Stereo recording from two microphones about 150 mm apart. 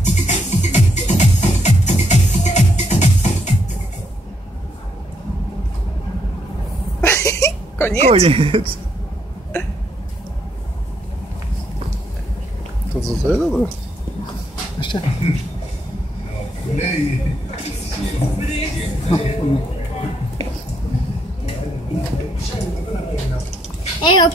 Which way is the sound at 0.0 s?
50° left (ahead or behind).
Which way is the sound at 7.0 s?
20° left (ahead or behind).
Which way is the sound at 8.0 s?
40° right (ahead or behind).